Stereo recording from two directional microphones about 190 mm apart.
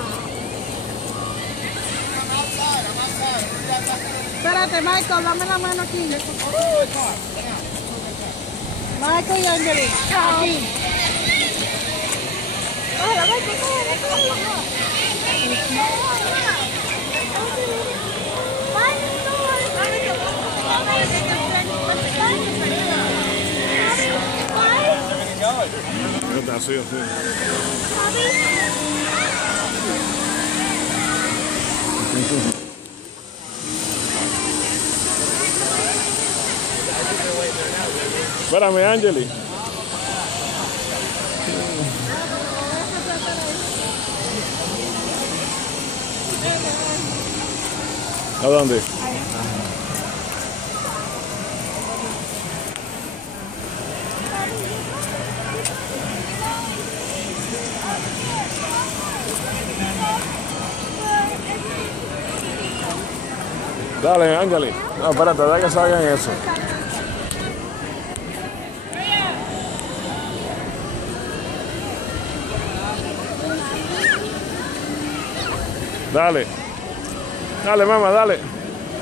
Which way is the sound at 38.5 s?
35° left (ahead or behind).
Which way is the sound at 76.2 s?
10° right (ahead or behind).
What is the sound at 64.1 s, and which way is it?
Speech, 5° right (ahead or behind).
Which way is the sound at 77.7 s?
15° right (ahead or behind).